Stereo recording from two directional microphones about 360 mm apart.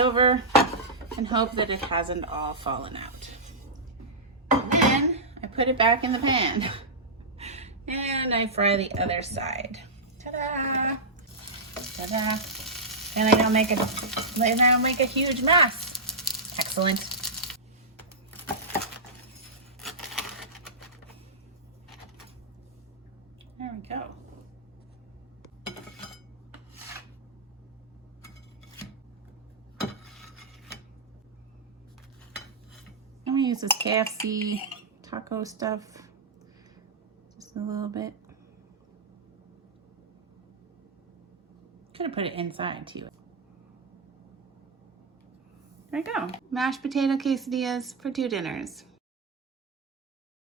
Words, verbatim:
over and hope that it hasn't all fallen out. And then I put it back in the pan and I fry the other side. Ta-da! Ta-da! And I don't make a, and I don't make a huge mess. Excellent. There we go. I'm gonna use this K F C taco stuff just a little bit. Could have put it inside too. There we go. Mashed potato quesadillas for two dinners.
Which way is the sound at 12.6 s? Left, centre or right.
Centre.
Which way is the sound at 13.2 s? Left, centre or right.
Centre.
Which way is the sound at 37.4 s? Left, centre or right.
Centre.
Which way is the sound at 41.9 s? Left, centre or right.
Centre.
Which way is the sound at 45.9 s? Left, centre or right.
Centre.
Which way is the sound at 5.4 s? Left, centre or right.
Centre.